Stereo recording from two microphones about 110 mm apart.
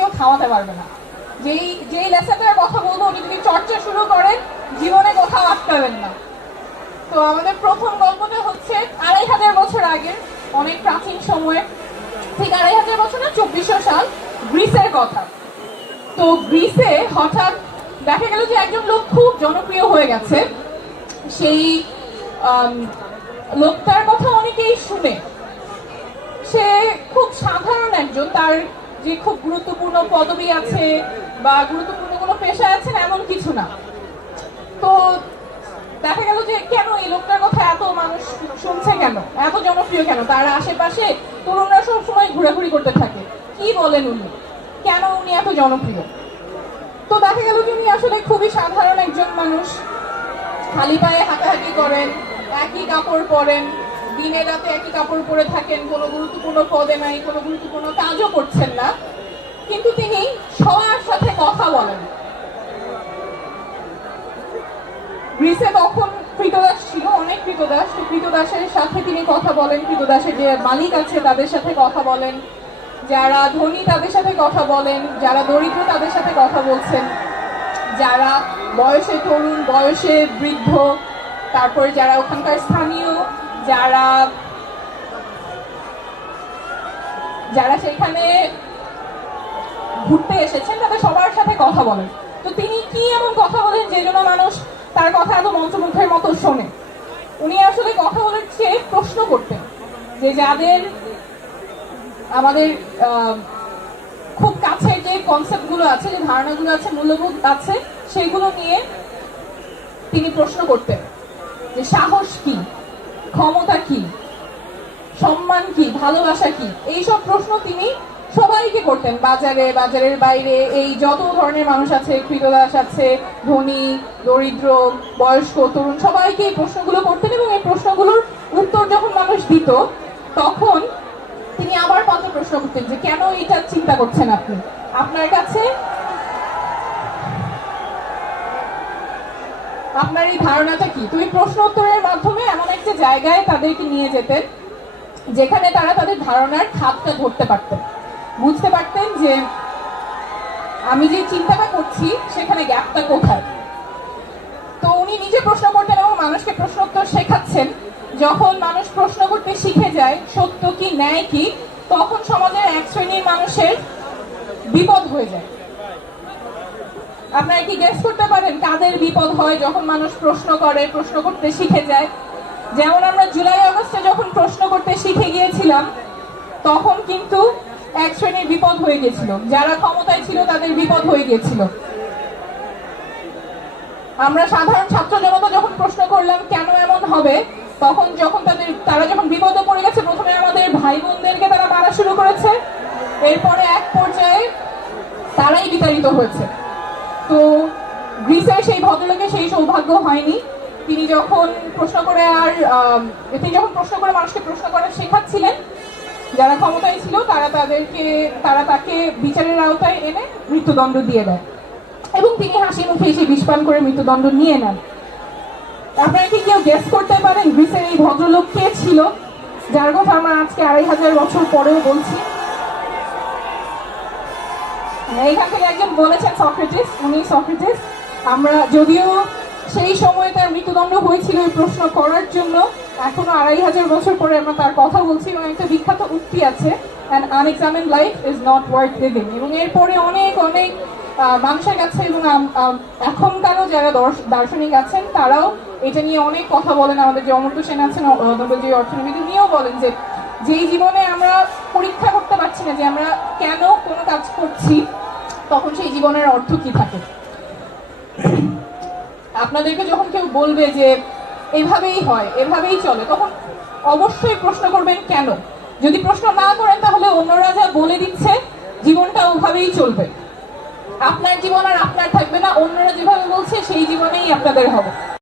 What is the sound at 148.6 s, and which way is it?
A woman's voice, 25° left (ahead or behind).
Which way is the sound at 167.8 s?
25° left (ahead or behind).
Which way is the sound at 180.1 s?
30° left (ahead or behind).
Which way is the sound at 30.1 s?
25° left (ahead or behind).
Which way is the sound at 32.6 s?
25° left (ahead or behind).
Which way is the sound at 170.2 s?
35° left (ahead or behind).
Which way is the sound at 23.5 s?
25° left (ahead or behind).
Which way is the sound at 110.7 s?
30° left (ahead or behind).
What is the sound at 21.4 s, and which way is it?
A woman's voice, 15° left (ahead or behind).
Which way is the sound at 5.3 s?
25° left (ahead or behind).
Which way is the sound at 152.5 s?
30° left (ahead or behind).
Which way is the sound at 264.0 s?
20° left (ahead or behind).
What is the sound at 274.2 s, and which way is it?
A woman's voice, 25° left (ahead or behind).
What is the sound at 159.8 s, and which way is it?
A woman's voice, 20° left (ahead or behind).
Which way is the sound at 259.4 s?
25° left (ahead or behind).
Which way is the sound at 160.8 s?
20° left (ahead or behind).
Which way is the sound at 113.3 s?
30° left (ahead or behind).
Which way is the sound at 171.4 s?
25° left (ahead or behind).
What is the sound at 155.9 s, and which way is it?
A woman's voice, 25° left (ahead or behind).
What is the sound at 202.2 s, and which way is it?
A woman's voice, 20° left (ahead or behind).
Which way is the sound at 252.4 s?
25° left (ahead or behind).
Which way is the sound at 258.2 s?
20° left (ahead or behind).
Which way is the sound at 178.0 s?
25° left (ahead or behind).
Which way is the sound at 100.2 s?
25° left (ahead or behind).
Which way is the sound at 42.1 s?
40° left (ahead or behind).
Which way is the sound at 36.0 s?
30° left (ahead or behind).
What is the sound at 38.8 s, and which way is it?
Speech, 25° left (ahead or behind).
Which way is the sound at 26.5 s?
25° left (ahead or behind).